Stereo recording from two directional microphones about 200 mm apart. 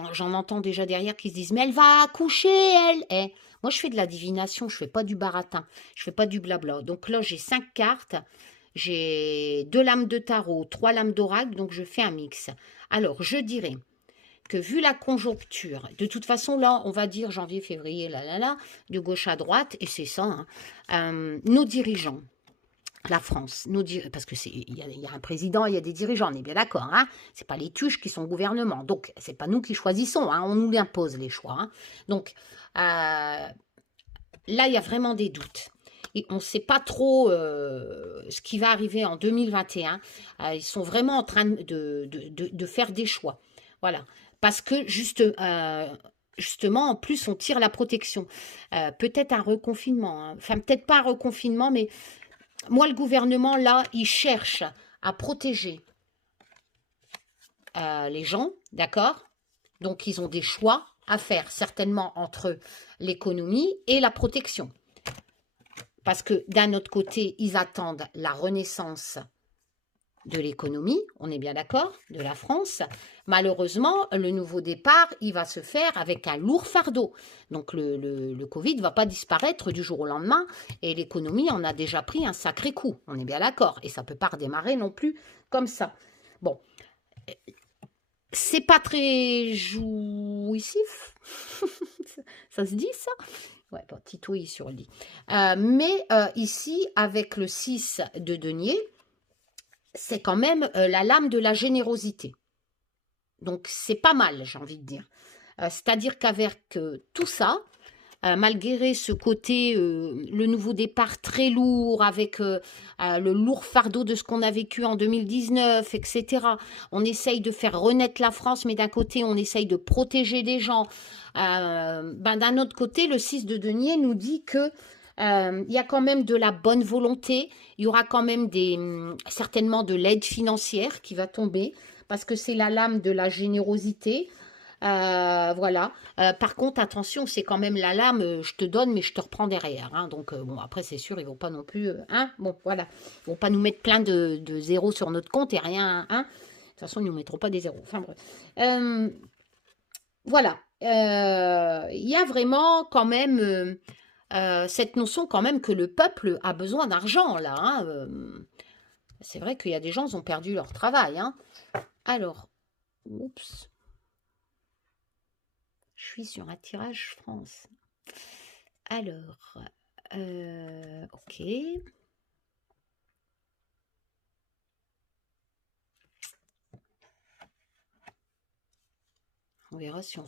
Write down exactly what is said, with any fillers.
J'en entends déjà derrière qui se disent « Mais elle va accoucher, elle eh, !» Moi, je fais de la divination, je ne fais pas du baratin, je ne fais pas du blabla. Donc là, j'ai cinq cartes, j'ai deux lames de tarot, trois lames d'oracle, donc je fais un mix. Alors, je dirais que vu la conjoncture, de toute façon, là, on va dire janvier, février, là, là, là, de gauche à droite, et c'est ça, hein, euh, nos dirigeants, la France, nos dir... parce que c'est il y, y a un président, il y a des dirigeants, on est bien d'accord, hein, c'est pas les tuches qui sont au gouvernement, donc c'est pas nous qui choisissons, hein, on nous impose les choix. Hein. Donc euh, là, il y a vraiment des doutes. Et on ne sait pas trop euh, ce qui va arriver en deux mille vingt et un. Euh, ils sont vraiment en train de, de, de, de faire des choix. Voilà. Parce que juste, euh, justement, en plus, on tire la protection. Euh, peut-être un reconfinement. Hein. Enfin, peut-être pas un reconfinement, mais moi, le gouvernement, là, il cherche à protéger euh, les gens, d'accord? Donc, ils ont des choix à faire, certainement, entre l'économie et la protection. Parce que, d'un autre côté, ils attendent la renaissance de l'économie, on est bien d'accord, de la France. Malheureusement, le nouveau départ, il va se faire avec un lourd fardeau. Donc, le, le, le Covid ne va pas disparaître du jour au lendemain et l'économie en a déjà pris un sacré coup, on est bien d'accord. Et ça ne peut pas redémarrer non plus comme ça. Bon, c'est pas très jouissif, ça se dit ça? Ouais, bon, titouille sur le lit. Euh, mais euh, ici, avec le six de denier, c'est quand même euh, la lame de la générosité. Donc, c'est pas mal, j'ai envie de dire. Euh, C'est-à-dire qu'avec euh, tout ça, euh, malgré ce côté, euh, le nouveau départ très lourd, avec euh, euh, le lourd fardeau de ce qu'on a vécu en deux mille dix-neuf, et cetera, on essaye de faire renaître la France, mais d'un côté, on essaye de protéger des gens. Euh, ben, d'un autre côté, le six de denier nous dit que Euh, il y a quand même de la bonne volonté, il y aura quand même des, certainement de l'aide financière qui va tomber, parce que c'est la lame de la générosité, euh, voilà. Euh, par contre, attention, c'est quand même la lame, euh, je te donne, mais je te reprends derrière, hein. Donc, euh, bon, après, c'est sûr, ils ne vont pas non plus, euh, hein, bon, voilà, ils ne vont pas nous mettre plein de, de zéros sur notre compte et rien, hein. De toute façon, ils ne nous mettront pas des zéros, enfin, bref. Euh, voilà, il euh, y a vraiment quand même... Euh, Euh, cette notion quand même que le peuple a besoin d'argent, là. Hein. Euh, c'est vrai qu'il y a des gens qui ont perdu leur travail. Hein. Alors, oups. Je suis sur un tirage France. Alors, euh, ok. On verra si on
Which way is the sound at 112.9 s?
25° left (ahead or behind).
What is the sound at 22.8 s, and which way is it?
Speech, 40° left (ahead or behind).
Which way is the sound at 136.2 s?
35° left (ahead or behind).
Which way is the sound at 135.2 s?
20° left (ahead or behind).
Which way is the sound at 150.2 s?
25° left (ahead or behind).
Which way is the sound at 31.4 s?
30° left (ahead or behind).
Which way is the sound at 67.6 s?
15° left (ahead or behind).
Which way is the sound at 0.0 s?
35° left (ahead or behind).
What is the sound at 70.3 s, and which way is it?
Speech, 30° left (ahead or behind).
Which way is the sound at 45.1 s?
40° left (ahead or behind).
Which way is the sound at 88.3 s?
40° left (ahead or behind).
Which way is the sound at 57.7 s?
30° left (ahead or behind).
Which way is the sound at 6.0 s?
35° left (ahead or behind).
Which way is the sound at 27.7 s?
10° left (ahead or behind).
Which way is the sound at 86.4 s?
25° left (ahead or behind).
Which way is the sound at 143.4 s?
35° left (ahead or behind).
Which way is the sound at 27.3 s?
25° left (ahead or behind).